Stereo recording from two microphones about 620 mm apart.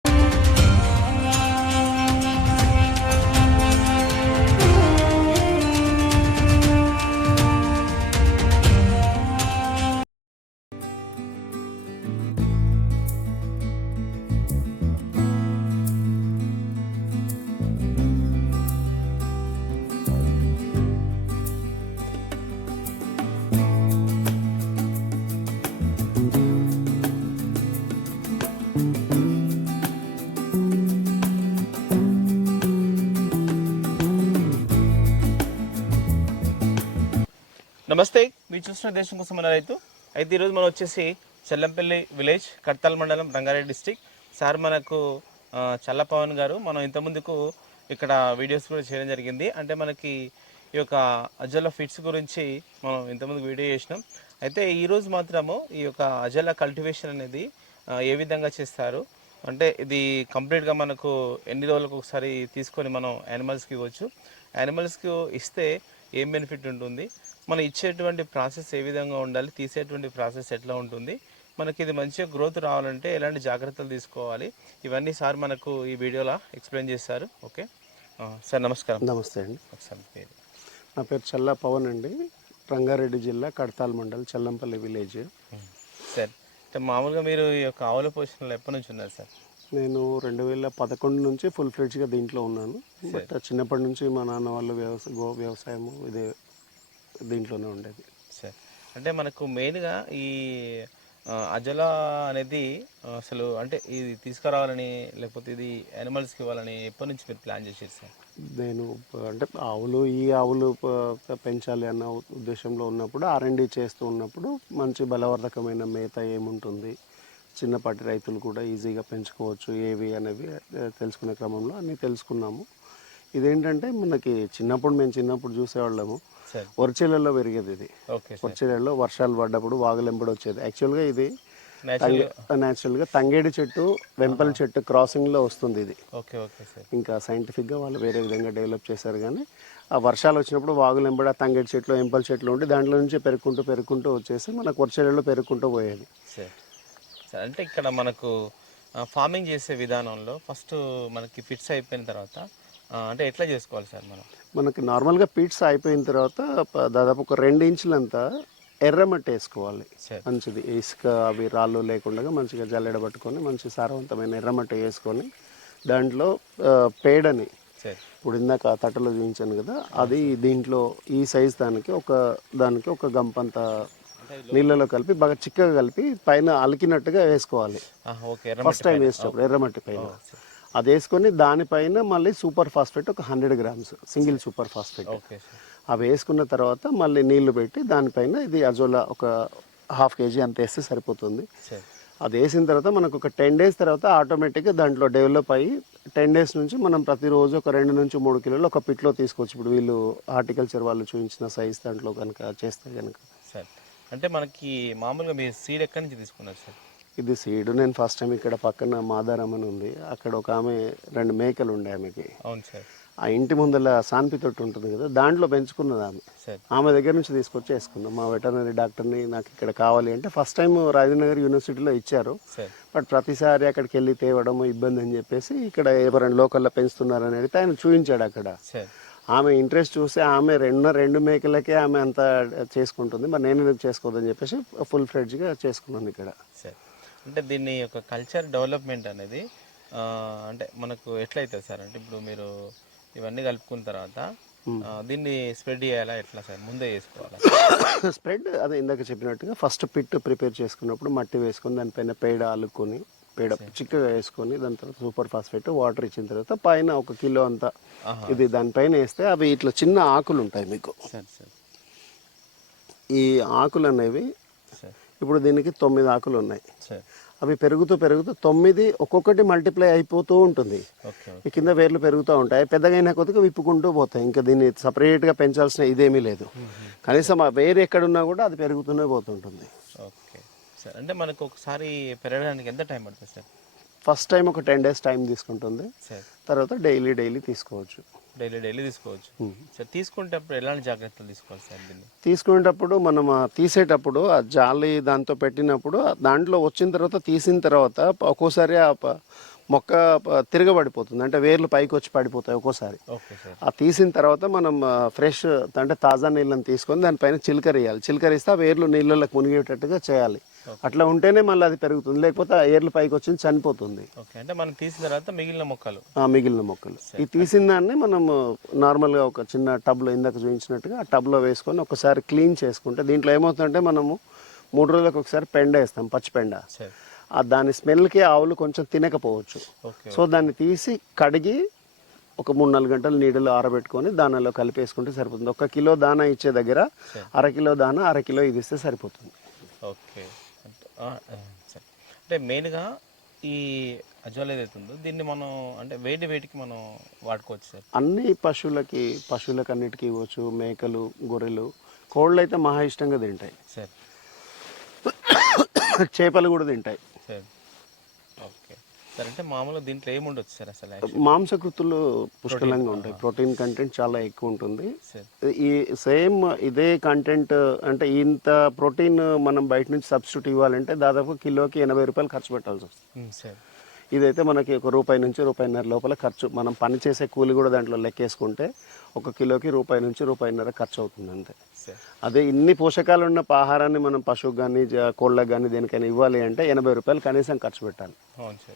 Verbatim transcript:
నమస్తే, మీరు చూసిన దేశం కోసం మన రైతు. అయితే ఈరోజు మనం వచ్చేసి చెల్లంపల్లి విలేజ్, కడ్తాల్ మండలం, రంగారెడ్డి డిస్టిక్. సార్ మనకు చల్ల పవన్ గారు, మనం ఇంతకుముందుకు ఇక్కడ వీడియోస్ కూడా చేయడం జరిగింది. అంటే మనకి ఈ యొక్క అజల్లా ఫిట్స్ గురించి మనం ఇంతకుముందుకు వీడియో చేసినాం. అయితే ఈరోజు మాత్రము ఈ యొక్క అజల్లా కల్టివేషన్ అనేది ఏ విధంగా చేస్తారు, అంటే ఇది కంప్లీట్గా మనకు ఎన్ని రోజులకు ఒకసారి తీసుకొని మనం యానిమల్స్కి ఇవ్వచ్చు, యానిమల్స్కి ఇస్తే ఏం బెనిఫిట్ ఉంటుంది, మనం ఇచ్చేటువంటి ప్రాసెస్ ఏ విధంగా ఉండాలి, తీసేటువంటి ప్రాసెస్ ఎట్లా ఉంటుంది, మనకి ఇది మంచిగా గ్రోత్ రావాలంటే ఎలాంటి జాగ్రత్తలు తీసుకోవాలి, ఇవన్నీ సార్ మనకు ఈ వీడియోలో ఎక్స్ప్లెయిన్ చేస్తారు. ఓకే సార్, నమస్కారం. నమస్తే అండి. ఒకసారి పేరు. నా పేరు చల్ల పవన్ అండి, రంగారెడ్డి జిల్లా, కడ్తాల్ మండల్, చెల్లంపల్లి విలేజ్. సార్, మామూలుగా మీరు ఈ యొక్క ఆవుల పోషణలో ఎప్పటి నుంచి ఉన్నారు సార్? నేను రెండు వేల పదకొండు నుంచి ఫుల్ ఫ్లెడ్జ్గా దీంట్లో ఉన్నాను. బట్ చిన్నప్పటి నుంచి మా నాన్న వాళ్ళు వ్యవసాయ గో వ్యవసాయం ఇదే దీంట్లోనే ఉండేది సార్. అంటే మనకు మెయిన్గా ఈ అజల్లా అనేది అసలు అంటే ఇది తీసుకురావాలని లేకపోతే ఇది యానిమల్స్కి ఇవ్వాలని ఎప్పటి నుంచి మీరు ప్లాన్ చేసేది సార్? నేను అంటే ఆవులు ఈ ఆవులు పెంచాలి అన్న ఉద్దేశంలో ఉన్నప్పుడు, ఆర్ అండ్ డి చేస్తూ ఉన్నప్పుడు మంచి బలవర్ధకమైన మేత ఏముంటుంది, చిన్నపాటి రైతులు కూడా ఈజీగా పెంచుకోవచ్చు ఏవి అనేవి తెలుసుకునే క్రమంలో అన్నీ తెలుసుకున్నాము. ఇదేంటంటే మనకి చిన్నప్పుడు మేము చిన్నప్పుడు చూసేవాళ్ళము, వర్చేలలో పెరిగేది ఇది. వర్చేలలో వర్షాలు పడ్డప్పుడు వాగులెంబడి వచ్చేది. యాక్చువల్గా ఇది న్యాచురల్గా తంగేడి చెట్టు వెంపల చెట్టు క్రాసింగ్లో వస్తుంది ఇది. ఇంకా సైంటిఫిక్గా వాళ్ళు వేరే విధంగా డెవలప్ చేశారు. కానీ ఆ వర్షాలు వచ్చినప్పుడు వాగులెంబడి ఆ తంగేడి చెట్లు వెంపల చెట్లు ఉండి దాంట్లో నుంచి పెరుక్కుంటూ పెరుక్కుంటూ వచ్చేసి మనకు వర్చేలలో పెరుక్కుంటూ పోయేది. అంటే ఇక్కడ మనకు ఫార్మింగ్ చేసే విధానంలో ఫస్ట్ మనకి ఫిట్స్ అయిపోయిన తర్వాత అంటే ఎట్లా చేసుకోవాలి సార్? మనం మనకి నార్మల్గా పిట్స్ అయిపోయిన తర్వాత దాదాపు ఒక రెండు ఇంచులంతా ఎర్రమట్టి వేసుకోవాలి. మంచిది ఇసుక అవి రాళ్ళు లేకుండా మంచిగా జల్లెడ పట్టుకొని మంచి సారవంతమైన ఎర్రమట్టి వేసుకొని దాంట్లో పేడని ఇప్పుడు ఇందాక తట్టలో చూపించాను కదా, అది దీంట్లో ఈ సైజ్ దానికి ఒక దానికి ఒక గంపంత నీళ్ళలో కలిపి బాగా చిక్కగా కలిపి పైన అలికినట్టుగా వేసుకోవాలి. ఫస్ట్ టైం వేసేటప్పుడు ఎర్రమట్టి పైన అది వేసుకొని దానిపైన మళ్ళీ సూపర్ ఫాస్ఫేట్ ఒక hundred grams single super phosphate అవి వేసుకున్న తర్వాత మళ్ళీ నీళ్లు పెట్టి దానిపైన ఇది అజోలా ఒక హాఫ్ కేజీ అంత వేస్తే సరిపోతుంది. అది వేసిన తర్వాత మనకు ఒక టెన్ డేస్ తర్వాత ఆటోమేటిక్గా దాంట్లో డెవలప్ అయ్యి టెన్ డేస్ నుంచి మనం ప్రతిరోజు ఒక రెండు నుంచి మూడు కిలోలు ఒక పిట్లో తీసుకోవచ్చు. ఇప్పుడు వీళ్ళు హార్టికల్చర్ వాళ్ళు చూపించిన సైజ్ దాంట్లో కనుక చేస్తే కనుక. అంటే మనకి మామూలుగా మీరు సీడ్ ఎక్కడి నుంచి తీసుకున్నారు? ఇది సీడ్ నేను ఫస్ట్ టైం ఇక్కడ పక్కన మాదారం అని ఉంది, అక్కడ ఒక ఆమె రెండు మేకలు ఉండే ఆమెకి. అవును సార్. ఆ ఇంటి ముందర సాన్పి తొట్టు ఉంటుంది కదా, దాంట్లో పెంచుకున్నది ఆమె. ఆమె దగ్గర నుంచి తీసుకొచ్చి వేసుకున్నాం. మా వెటర్నరీ డాక్టర్ని నాకు ఇక్కడ కావాలి అంటే ఫస్ట్ టైం రాజనగర్ యూనివర్సిటీలో ఇచ్చారు, బట్ ప్రతిసారి అక్కడికి వెళ్ళి తేవడం ఇబ్బంది అని చెప్పేసి ఇక్కడ ఎవరైనా లోకల్లో పెంచుతున్నారు అనేది ఆయన చూపించాడు అక్కడ. ఆమె ఇంట్రెస్ట్ చూసి ఆమె రెండు రెండు మేకలకే ఆమె అంతా చేసుకుంటుంది, మరి నేను ఎందుకు చేసుకోవద్దని చెప్పేసి ఫుల్ ఫ్లెడ్జ్గా చేసుకున్నాను ఇక్కడ. అంటే దీన్ని ఒక కల్చర్ డెవలప్మెంట్ అనేది అంటే మనకు ఎట్లయితుంది సార్? అంటే ఇప్పుడు మీరు ఇవన్నీ కలుపుకున్న తర్వాత దీన్ని స్ప్రెడ్ చేయాలా ఎట్లా సార్? ముందే చేసుకోవాలా స్ప్రెడ్? అదే ఇందాక చెప్పినట్టుగా ఫస్ట్ పిట్ ప్రిపేర్ చేసుకున్నప్పుడు మట్టి వేసుకొని దానిపైన పేడ అల్లుకొని పేడ చిక్కగా వేసుకొని దాని తర్వాత సూపర్ ఫాస్ఫేట్ వాటర్ ఇచ్చిన తర్వాత పైన ఒక కిలో అంతా ఇది దానిపైన వేస్తే అవి ఇట్లా చిన్న ఆకులు ఉంటాయి మీకు. ఈ ఆకులు అనేవి ఇప్పుడు దీనికి తొమ్మిది ఆకులు ఉన్నాయి, అవి పెరుగుతూ పెరుగుతూ తొమ్మిది ఒక్కొక్కటి మల్టిప్లై అయిపోతూ ఉంటుంది. ఈ కింద వేర్లు పెరుగుతూ ఉంటాయి, పెద్దగా అయినా కొద్దిగా విప్పుకుంటూ పోతాయి. ఇంకా దీన్ని సపరేట్గా పెంచాల్సిన ఇదేమీ లేదు, కనీసం ఆ వేరు ఎక్కడున్నా కూడా అది పెరుగుతూనే పోతుంటుంది. Okay sir. అంటే మనకు ఒకసారి పెరగడానికి ఎంత టైం పడుతుంది సార్? ఫస్ట్ టైం ఒక టెన్ డేస్ టైం తీసుకుంటుంది, తర్వాత డైలీ డైలీ తీసుకోవచ్చు. డైలీ డైలీ తీసుకోవచ్చు సార్. తీసుకునేటప్పుడు ఎలాంటి జాగ్రత్తలు తీసుకోవాలి సార్? దీన్ని తీసుకునేటప్పుడు మనం తీసేటప్పుడు ఆ జాలి దాంతో పెట్టినప్పుడు దాంట్లో వచ్చిన తర్వాత తీసిన తర్వాత ఒక్కోసారి ఆ మొక్క తిరగబడిపోతుంది, అంటే వేర్లు పైకి వచ్చి పడిపోతాయి ఒక్కోసారి. ఆ తీసిన తర్వాత మనం ఫ్రెష్ అంటే తాజా నీళ్ళని తీసుకొని దానిపైన చిలకరేయాలి. చిలకరిస్తే ఆ వేర్లు నీళ్ళలోకి మునిగేటట్టుగా చేయాలి, అట్లా ఉంటేనే మళ్ళీ అది పెరుగుతుంది, లేకపోతే ఏర్లు పైకి వచ్చి చనిపోతుంది. అంటే మనం తీసిన తర్వాత మిగిలిన మొక్కలు మిగిలిన మొక్కలు ఈ తీసిన దాన్ని మనం నార్మల్గా ఒక చిన్న టబ్లో ఇందాక చూపించినట్టుగా ఆ టబ్లో వేసుకొని ఒకసారి క్లీన్ చేసుకుంటే దీంట్లో ఏమవుతుందంటే మనము మూడు రోజులకు ఒకసారి పెండ వేస్తాం, పచ్చి పెండ. ఆ దాని స్మెల్కి ఆవులు కొంచెం తినకపోవచ్చు, సో దాన్ని తీసి కడిగి ఒక మూడు నాలుగు గంటలు నీడలో ఆరబెట్టుకొని దానాలో కలిపేసుకుంటే సరిపోతుంది. ఒక కిలో దానా ఇచ్చే దగ్గర అర కిలో దానా అర కిలో ఇది ఇస్తే సరిపోతుంది. ఓకే. అంటే మెయిన్గా ఈ అజోల్ ఏదైతే ఉందో దీన్ని మనం అంటే వేటి వేటికి మనం వాడుకోవచ్చు సార్? అన్ని పశువులకి పశువులకు అన్నిటికీ ఇవ్వచ్చు. మేకలు, గొర్రెలు, కోళ్ళు అయితే మహా ఇష్టంగా తింటాయి సార్. చేపలు కూడా తింటాయి సార్. Okay sir. అంటే మామూలుగా దీంట్లో ఏముండొచ్చు సార్? అసలు మాంసకృతులు పుష్కలంగా ఉంటాయి, ప్రోటీన్ కంటెంట్ చాలా ఎక్కువ ఉంటుంది. ఈ సేమ్ ఇదే కంటెంట్ అంటే ఇంత ప్రోటీన్ మనం బయట నుంచి సబ్స్టిట్యూట్ ఇవ్వాలంటే దాదాపు కిలోకి ఎనభై రూపాయలు ఖర్చు పెట్టాల్సి వస్తుంది. ఇదైతే మనకి ఒక రూపాయి నుంచి రూపాయిన్నర లోపల ఖర్చు, మనం పని చేసే కూలి కూడా దాంట్లో లెక్కేసుకుంటే ఒక కిలోకి రూపాయి నుంచి రూపాయిన్నర ఖర్చు అవుతుంది అంతే. అదే ఇన్ని పోషకాలు ఉన్న ఆహారాన్ని మనం పశువుకు కానీ కోళ్ళకు కానీ దేనికైనా ఇవ్వాలి అంటే ఎనభై రూపాయలు కనీసం ఖర్చు పెట్టాలి.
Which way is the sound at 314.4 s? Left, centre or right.
Right.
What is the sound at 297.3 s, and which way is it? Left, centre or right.
Speech, centre.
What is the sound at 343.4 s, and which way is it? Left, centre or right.
Speech, right.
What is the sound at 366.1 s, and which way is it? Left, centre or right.
Speech, centre.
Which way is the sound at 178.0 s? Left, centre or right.
Right.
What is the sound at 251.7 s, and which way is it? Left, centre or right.
Speech, centre.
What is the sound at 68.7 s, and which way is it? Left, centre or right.
Speech, right.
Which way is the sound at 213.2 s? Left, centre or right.
Centre.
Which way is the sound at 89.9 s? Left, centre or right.
Centre.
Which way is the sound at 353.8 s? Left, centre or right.
Right.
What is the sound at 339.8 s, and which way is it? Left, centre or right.
Speech, right.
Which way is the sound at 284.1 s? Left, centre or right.
Centre.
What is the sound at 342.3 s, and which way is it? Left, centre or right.
Speech, right.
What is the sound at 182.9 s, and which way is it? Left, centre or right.
Speech, centre.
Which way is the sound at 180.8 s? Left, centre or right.
Centre.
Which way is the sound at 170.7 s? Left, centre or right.
Centre.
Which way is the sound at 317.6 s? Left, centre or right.
Centre.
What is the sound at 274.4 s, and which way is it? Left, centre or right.
Speech, centre.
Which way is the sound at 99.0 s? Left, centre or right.
Right.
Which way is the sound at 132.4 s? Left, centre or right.
Centre.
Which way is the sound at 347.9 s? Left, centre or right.
Centre.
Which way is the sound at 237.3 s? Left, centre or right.
Right.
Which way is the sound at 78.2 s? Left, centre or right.
Right.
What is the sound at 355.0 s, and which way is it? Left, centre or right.
Cough, centre.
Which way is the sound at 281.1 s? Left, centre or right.
Right.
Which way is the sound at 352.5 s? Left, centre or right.
Left.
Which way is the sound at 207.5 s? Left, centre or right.
Centre.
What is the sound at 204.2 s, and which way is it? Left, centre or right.
Speech, right.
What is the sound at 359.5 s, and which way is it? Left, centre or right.
Speech, right.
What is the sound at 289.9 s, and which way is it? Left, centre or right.
Speech, right.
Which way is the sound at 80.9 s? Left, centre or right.
Centre.